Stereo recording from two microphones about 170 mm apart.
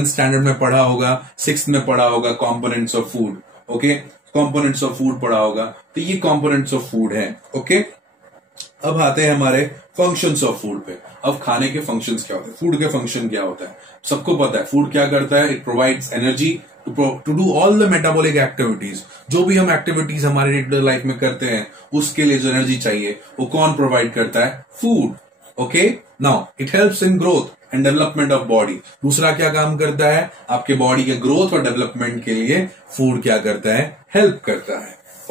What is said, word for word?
Standard में पढ़ा होगा, सिक्स्थ में पढ़ा होगा components of food. Okay, components of food पढ़ा होगा, तो ये कंपोनेंट्स ऑफ फूड है। ओके, अब आते हैं हमारे फंक्शंस ऑफ फूड पे। अब खाने के फंक्शंस क्या होते हैं, फूड के फंक्शन क्या होता है, सबको पता है फूड क्या करता है, it provides energy to do all the metabolic activities. जो भी हम एक्टिविटीज हमारे रेगुलर लाइफ में करते हैं उसके लिए जो एनर्जी चाहिए वो कौन प्रोवाइड करता है, food. Okay, now it helps in growth and development of body. दूसरा क्या काम करता है, आपके बॉडी के ग्रोथ और डेवलपमेंट के लिए फूड क्या करता है, हेल्प करता है।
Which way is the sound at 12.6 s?
50° right (ahead or behind).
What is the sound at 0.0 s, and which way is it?
Speech, 55° right (ahead or behind).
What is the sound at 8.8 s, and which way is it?
Speech, 50° right (ahead or behind).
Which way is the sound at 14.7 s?
45° right (ahead or behind).